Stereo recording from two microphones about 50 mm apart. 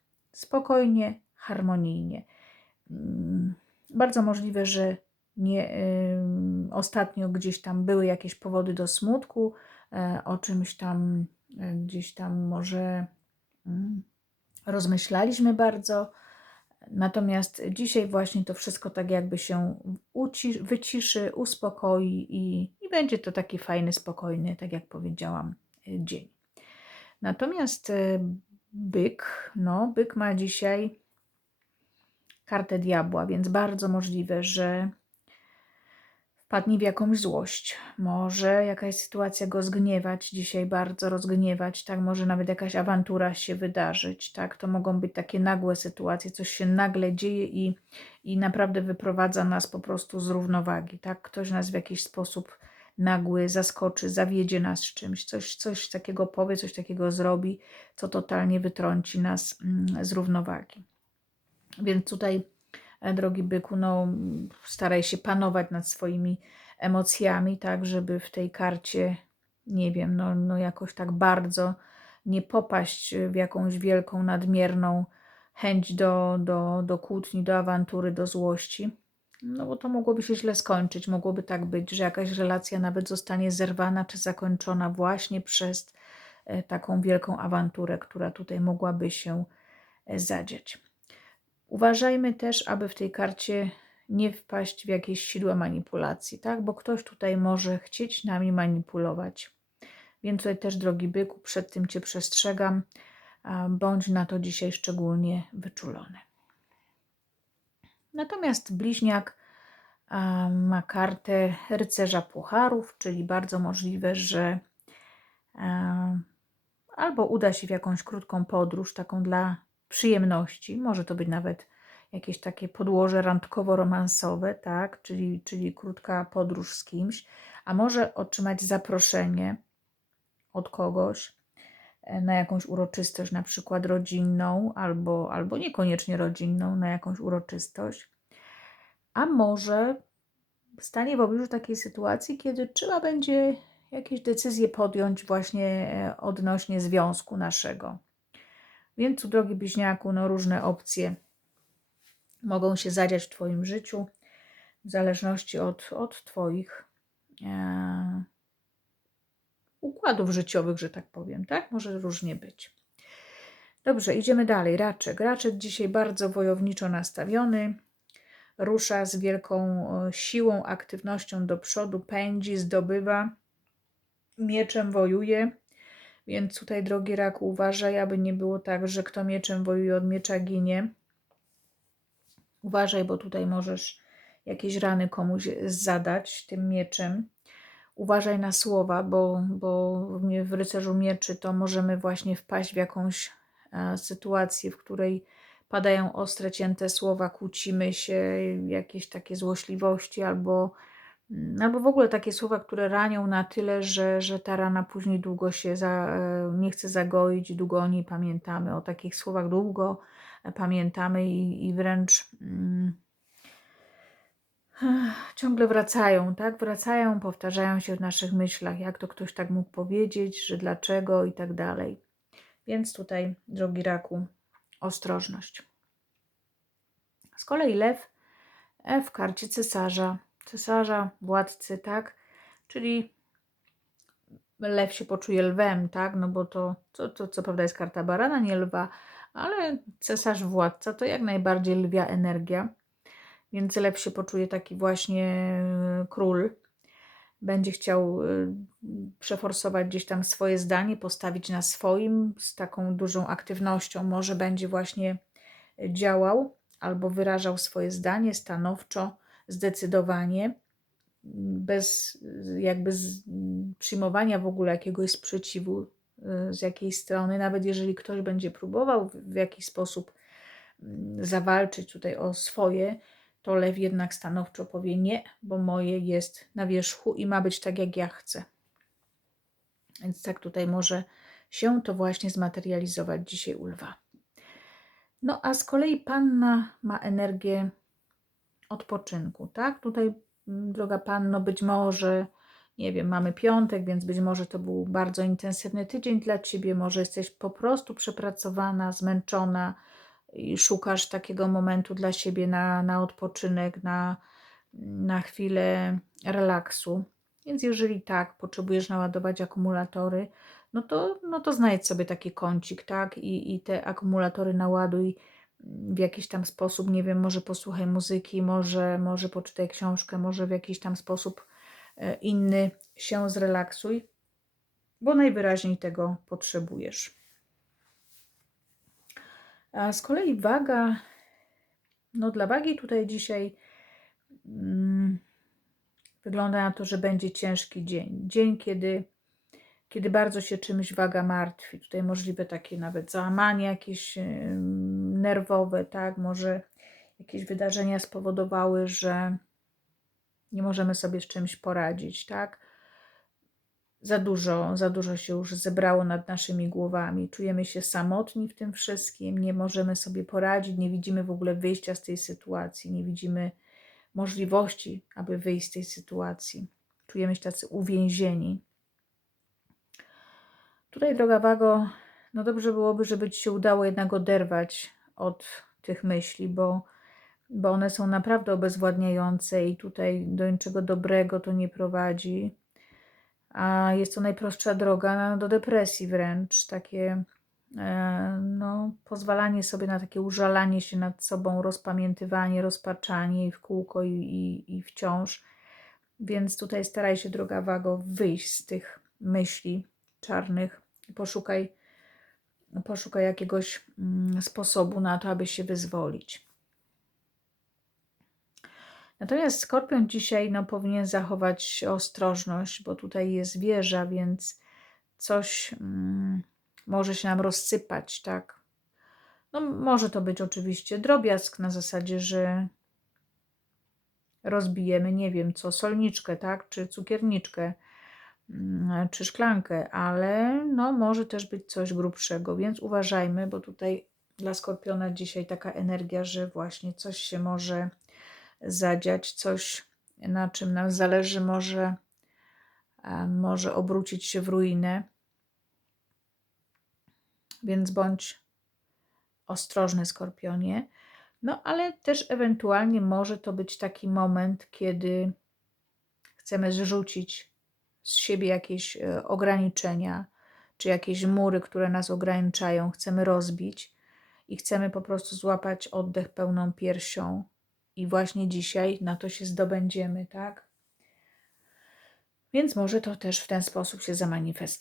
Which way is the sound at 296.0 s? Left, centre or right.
Right.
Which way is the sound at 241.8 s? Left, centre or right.
Right.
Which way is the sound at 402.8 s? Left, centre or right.
Left.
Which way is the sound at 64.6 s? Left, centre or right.
Centre.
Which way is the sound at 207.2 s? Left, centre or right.
Right.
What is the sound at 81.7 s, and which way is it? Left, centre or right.
Speech, left.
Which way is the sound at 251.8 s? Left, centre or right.
Right.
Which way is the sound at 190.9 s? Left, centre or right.
Left.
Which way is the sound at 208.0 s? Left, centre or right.
Centre.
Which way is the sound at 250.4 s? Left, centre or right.
Centre.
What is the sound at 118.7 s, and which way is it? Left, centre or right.
Speech, left.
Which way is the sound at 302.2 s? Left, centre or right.
Right.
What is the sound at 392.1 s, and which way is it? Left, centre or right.
Speech, left.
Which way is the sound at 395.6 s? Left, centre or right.
Left.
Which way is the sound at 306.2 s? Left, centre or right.
Centre.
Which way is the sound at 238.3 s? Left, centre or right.
Right.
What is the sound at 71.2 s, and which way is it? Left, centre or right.
Speech, left.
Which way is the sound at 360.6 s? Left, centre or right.
Left.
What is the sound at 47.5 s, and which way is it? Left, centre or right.
Speech, centre.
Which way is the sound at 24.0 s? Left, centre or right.
Left.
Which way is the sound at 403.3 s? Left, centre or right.
Centre.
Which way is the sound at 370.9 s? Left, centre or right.
Left.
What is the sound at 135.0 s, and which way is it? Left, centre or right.
Speech, left.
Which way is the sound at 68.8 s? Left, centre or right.
Left.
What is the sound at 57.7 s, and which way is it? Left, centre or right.
Speech, left.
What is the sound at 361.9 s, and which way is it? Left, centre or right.
Speech, left.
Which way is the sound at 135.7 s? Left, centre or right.
Left.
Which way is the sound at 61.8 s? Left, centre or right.
Left.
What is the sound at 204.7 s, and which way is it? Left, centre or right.
Speech, right.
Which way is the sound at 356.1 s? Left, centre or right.
Left.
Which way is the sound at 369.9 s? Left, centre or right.
Left.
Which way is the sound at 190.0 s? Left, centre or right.
Left.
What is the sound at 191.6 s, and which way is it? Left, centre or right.
Speech, centre.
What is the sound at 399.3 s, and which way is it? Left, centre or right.
Speech, left.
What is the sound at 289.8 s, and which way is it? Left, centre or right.
Speech, right.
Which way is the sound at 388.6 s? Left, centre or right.
Left.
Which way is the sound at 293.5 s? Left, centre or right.
Right.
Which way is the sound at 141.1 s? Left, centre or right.
Left.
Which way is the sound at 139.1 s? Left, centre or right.
Left.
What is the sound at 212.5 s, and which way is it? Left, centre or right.
Speech, right.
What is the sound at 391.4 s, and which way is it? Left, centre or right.
Speech, left.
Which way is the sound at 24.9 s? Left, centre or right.
Left.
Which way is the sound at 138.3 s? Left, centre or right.
Left.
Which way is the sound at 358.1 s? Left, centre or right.
Left.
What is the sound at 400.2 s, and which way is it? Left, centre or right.
Speech, left.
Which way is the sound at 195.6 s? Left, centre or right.
Centre.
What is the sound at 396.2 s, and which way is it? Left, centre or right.
Speech, left.